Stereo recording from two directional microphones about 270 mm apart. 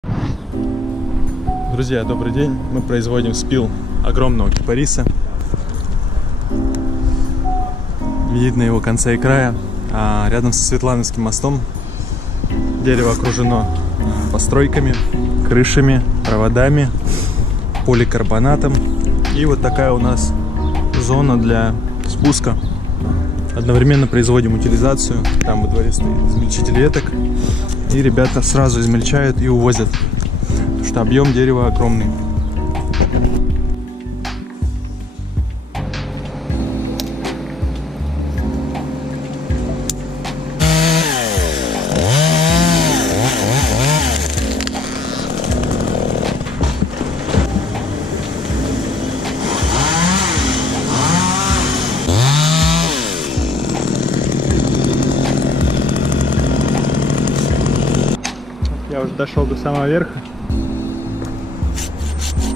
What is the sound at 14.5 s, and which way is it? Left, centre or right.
Speech, centre.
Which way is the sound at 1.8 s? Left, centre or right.
Centre.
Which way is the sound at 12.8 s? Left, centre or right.
Centre.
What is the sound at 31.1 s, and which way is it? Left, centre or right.
Speech, centre.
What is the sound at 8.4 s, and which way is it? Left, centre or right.
Speech, centre.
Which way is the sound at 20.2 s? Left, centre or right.
Centre.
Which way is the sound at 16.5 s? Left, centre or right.
Centre.